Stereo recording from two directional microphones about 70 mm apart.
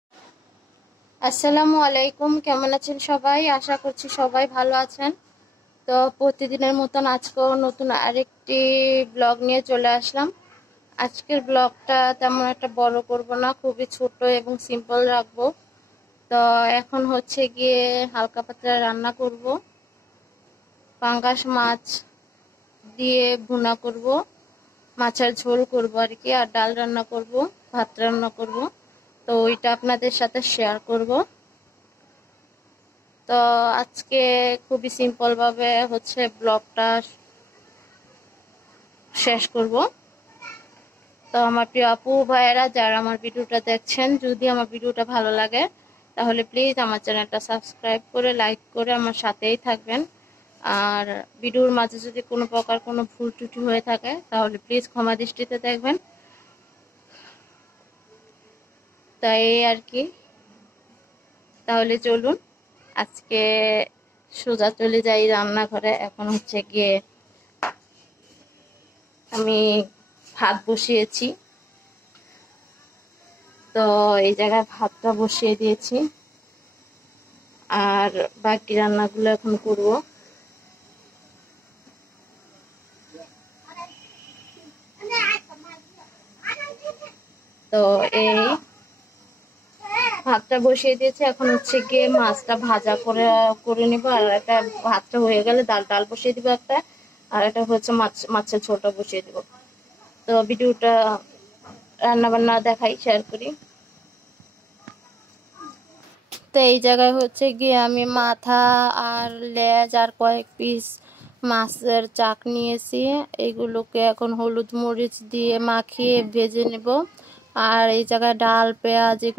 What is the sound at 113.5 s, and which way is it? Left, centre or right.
Speech, centre.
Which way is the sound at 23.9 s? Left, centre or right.
Left.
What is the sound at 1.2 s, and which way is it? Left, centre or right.
A woman's voice, left.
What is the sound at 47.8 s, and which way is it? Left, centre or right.
Speech, left.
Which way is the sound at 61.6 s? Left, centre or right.
Left.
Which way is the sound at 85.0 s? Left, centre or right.
Left.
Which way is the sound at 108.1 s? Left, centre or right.
Right.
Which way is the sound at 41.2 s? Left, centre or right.
Left.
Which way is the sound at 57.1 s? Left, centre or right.
Left.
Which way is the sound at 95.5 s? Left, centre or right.
Left.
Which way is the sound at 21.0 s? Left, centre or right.
Left.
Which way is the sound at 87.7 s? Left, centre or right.
Left.